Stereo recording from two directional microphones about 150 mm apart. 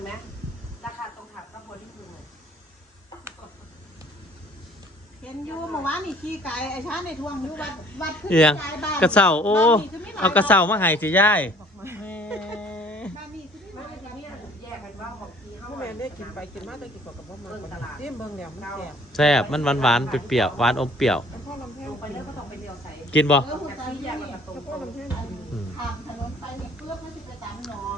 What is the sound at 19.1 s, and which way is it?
A man's voice, 5° left (ahead or behind).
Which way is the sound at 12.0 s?
10° left (ahead or behind).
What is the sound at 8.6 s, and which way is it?
Speech, 20° left (ahead or behind).